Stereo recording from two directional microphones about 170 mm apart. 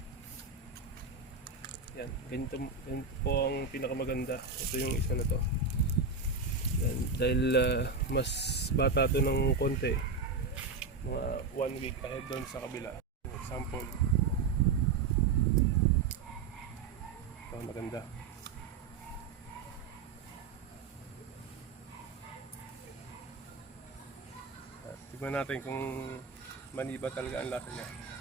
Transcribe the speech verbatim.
Yan, ganito, ganito po ang pinakamaganda. Ito yung isa na to. Yan, dahil uh, mas bata to ng konti, mga one week ahead doon sa kabila. Example, ito maganda. Tignan natin kung mani ba talaga ang lasa niya.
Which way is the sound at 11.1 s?
55° left (ahead or behind).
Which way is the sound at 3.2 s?
70° left (ahead or behind).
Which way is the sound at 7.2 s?
80° left.